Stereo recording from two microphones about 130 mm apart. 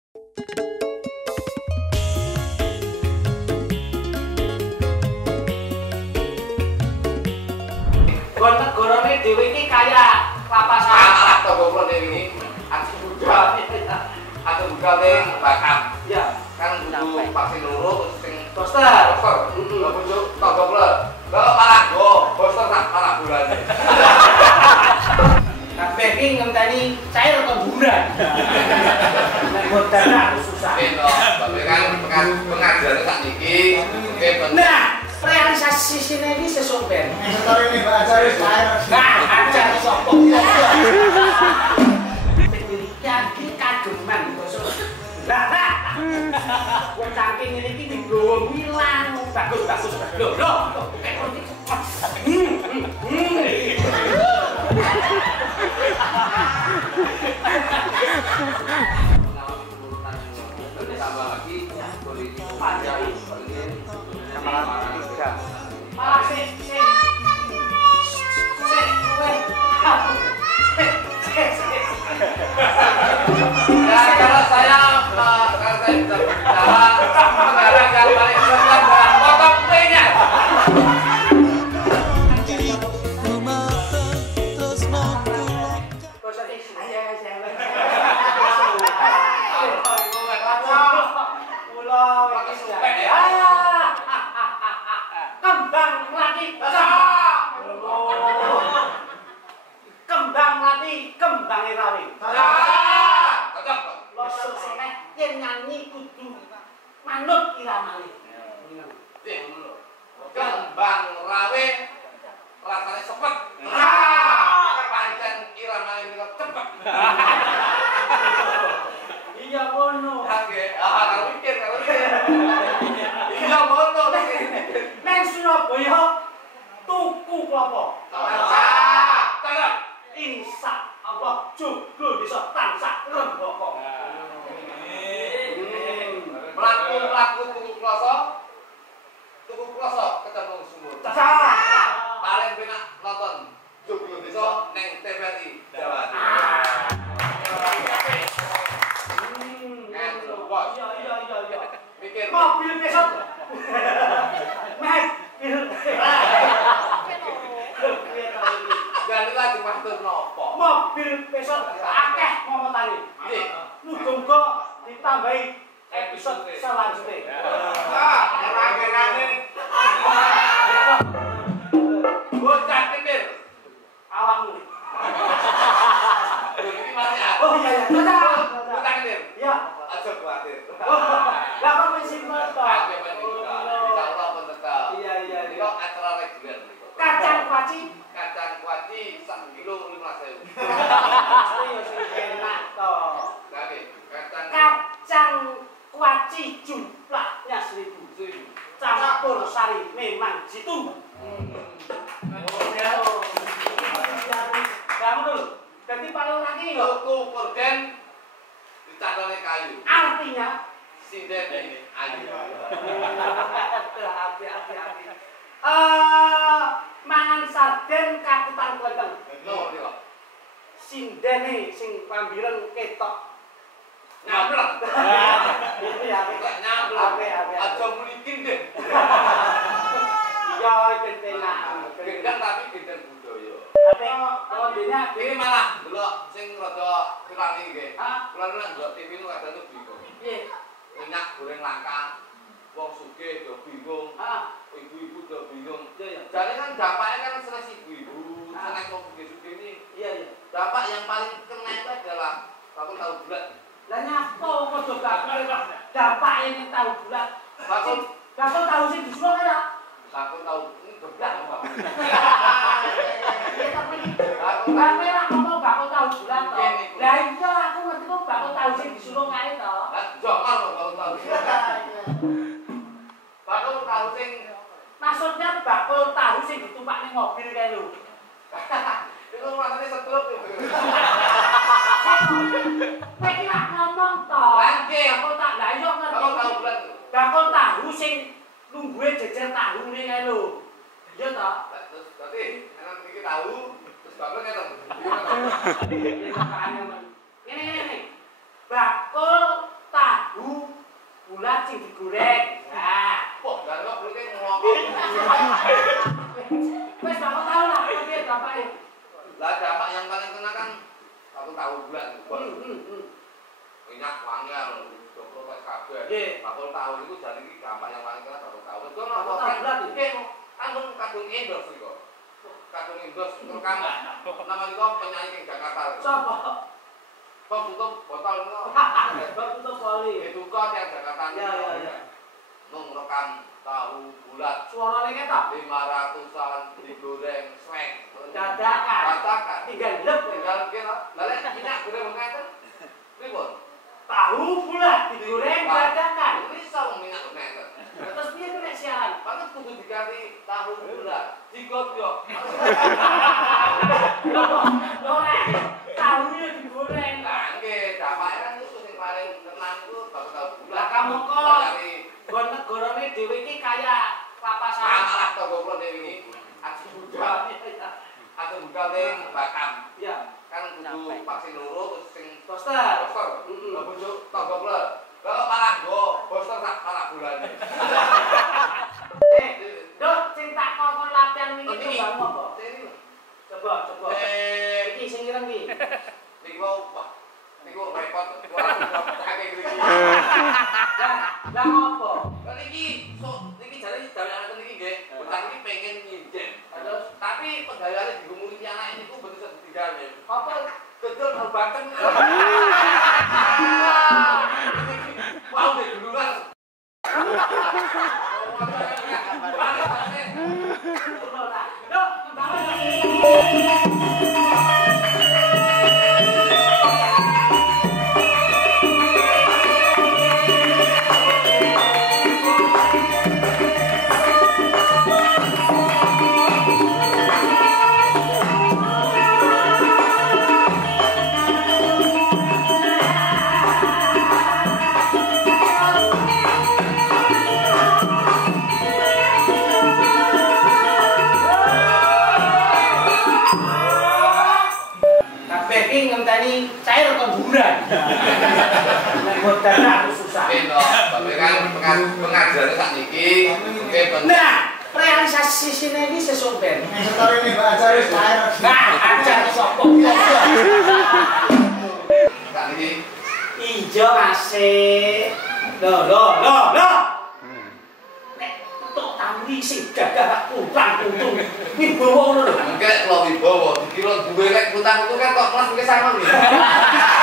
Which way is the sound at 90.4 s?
20° left (ahead or behind).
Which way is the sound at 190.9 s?
15° left (ahead or behind).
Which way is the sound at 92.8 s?
15° left (ahead or behind).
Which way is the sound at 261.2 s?
20° left (ahead or behind).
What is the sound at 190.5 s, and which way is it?
Chuckle, 15° left (ahead or behind).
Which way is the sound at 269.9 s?
15° left (ahead or behind).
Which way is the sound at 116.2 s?
20° left (ahead or behind).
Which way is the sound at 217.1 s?
15° left (ahead or behind).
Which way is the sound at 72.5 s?
15° left (ahead or behind).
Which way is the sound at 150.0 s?
15° left (ahead or behind).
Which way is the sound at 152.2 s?
15° left (ahead or behind).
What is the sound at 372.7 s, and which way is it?
A man's voice, 15° left (ahead or behind).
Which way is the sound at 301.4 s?
15° left (ahead or behind).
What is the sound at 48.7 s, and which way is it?
A woman's voice, centre (ahead or behind).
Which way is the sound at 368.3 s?
15° left (ahead or behind).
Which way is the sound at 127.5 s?
20° left (ahead or behind).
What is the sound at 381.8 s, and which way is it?
Speech, 15° left (ahead or behind).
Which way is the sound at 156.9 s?
15° left (ahead or behind).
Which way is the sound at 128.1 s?
15° left (ahead or behind).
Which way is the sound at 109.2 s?
15° left (ahead or behind).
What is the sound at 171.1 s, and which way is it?
Music, 25° left (ahead or behind).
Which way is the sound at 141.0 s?
20° left (ahead or behind).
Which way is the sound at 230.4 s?
15° left (ahead or behind).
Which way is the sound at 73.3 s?
15° left (ahead or behind).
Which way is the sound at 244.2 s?
15° left (ahead or behind).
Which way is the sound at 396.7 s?
20° left (ahead or behind).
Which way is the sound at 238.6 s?
15° left (ahead or behind).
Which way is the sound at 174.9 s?
20° left (ahead or behind).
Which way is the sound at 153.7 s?
20° left (ahead or behind).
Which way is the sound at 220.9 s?
15° left (ahead or behind).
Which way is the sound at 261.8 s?
20° left (ahead or behind).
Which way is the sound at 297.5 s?
15° left (ahead or behind).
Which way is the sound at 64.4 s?
20° left (ahead or behind).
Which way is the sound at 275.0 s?
15° left (ahead or behind).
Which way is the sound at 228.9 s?
20° left (ahead or behind).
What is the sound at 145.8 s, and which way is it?
Music, 20° left (ahead or behind).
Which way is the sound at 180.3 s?
20° left (ahead or behind).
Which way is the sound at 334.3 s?
15° left (ahead or behind).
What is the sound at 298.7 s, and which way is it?
Speech, 20° left (ahead or behind).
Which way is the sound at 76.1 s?
15° left (ahead or behind).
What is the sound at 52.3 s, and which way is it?
Music, centre (ahead or behind).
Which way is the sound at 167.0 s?
15° left (ahead or behind).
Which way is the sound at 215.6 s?
15° left (ahead or behind).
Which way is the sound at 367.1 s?
20° left (ahead or behind).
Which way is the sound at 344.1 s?
20° left (ahead or behind).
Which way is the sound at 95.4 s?
15° left (ahead or behind).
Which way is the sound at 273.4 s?
15° left (ahead or behind).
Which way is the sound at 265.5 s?
20° left (ahead or behind).